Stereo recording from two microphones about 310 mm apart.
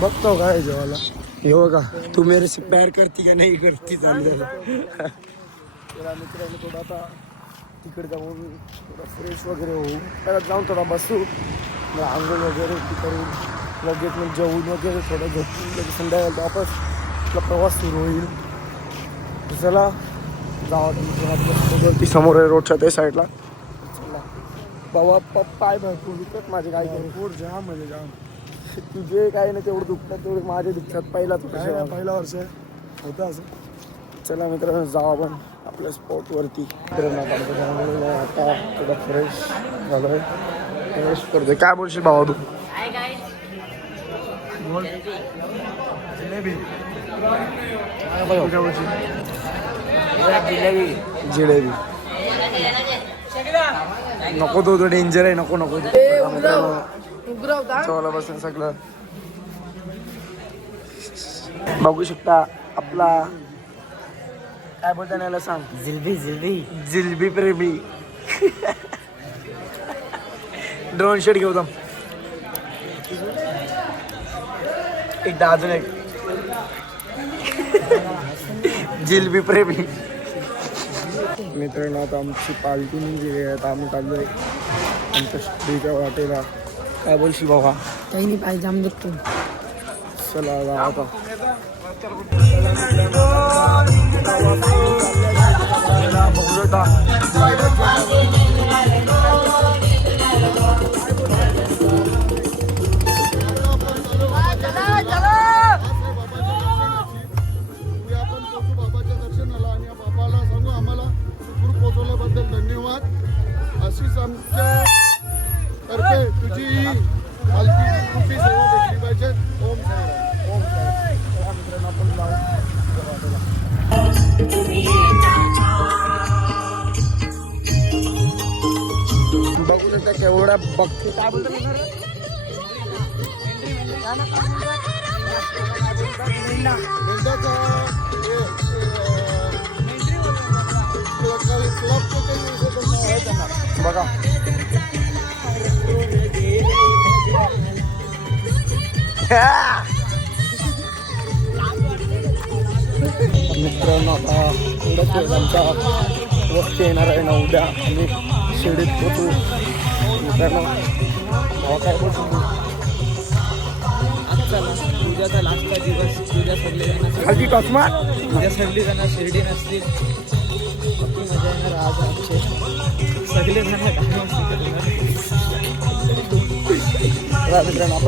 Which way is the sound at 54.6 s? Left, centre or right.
Centre.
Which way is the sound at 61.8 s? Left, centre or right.
Centre.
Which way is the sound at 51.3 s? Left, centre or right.
Centre.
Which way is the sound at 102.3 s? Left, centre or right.
Right.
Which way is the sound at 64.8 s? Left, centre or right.
Centre.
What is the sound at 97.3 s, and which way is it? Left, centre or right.
Music, centre.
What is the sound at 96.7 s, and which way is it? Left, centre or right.
Speech, centre.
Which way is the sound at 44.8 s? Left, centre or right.
Centre.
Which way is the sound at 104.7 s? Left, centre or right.
Centre.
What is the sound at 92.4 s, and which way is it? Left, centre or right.
Music, centre.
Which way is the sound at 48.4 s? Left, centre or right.
Centre.